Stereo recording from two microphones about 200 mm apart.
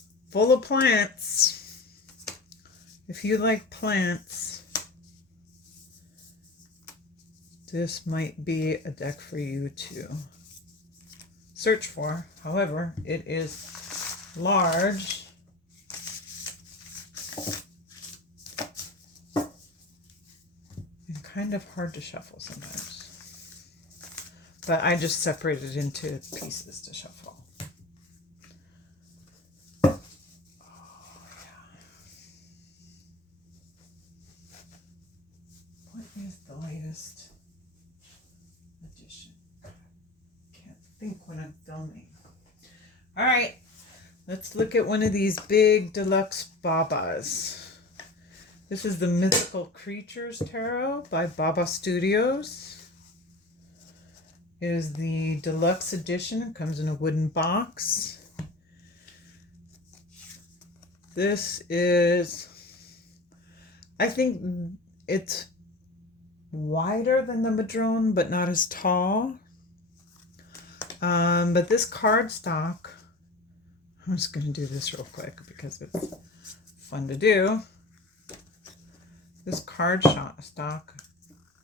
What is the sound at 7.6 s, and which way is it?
Speech, 55° left (ahead or behind).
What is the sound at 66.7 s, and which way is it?
Speech, 55° left (ahead or behind).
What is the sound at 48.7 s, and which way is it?
Speech, 60° left (ahead or behind).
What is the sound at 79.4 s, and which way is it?
Speech, 55° left (ahead or behind).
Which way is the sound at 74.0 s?
55° left (ahead or behind).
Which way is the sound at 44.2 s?
60° left (ahead or behind).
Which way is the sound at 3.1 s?
55° left (ahead or behind).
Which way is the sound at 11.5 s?
55° left (ahead or behind).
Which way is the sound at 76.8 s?
55° left (ahead or behind).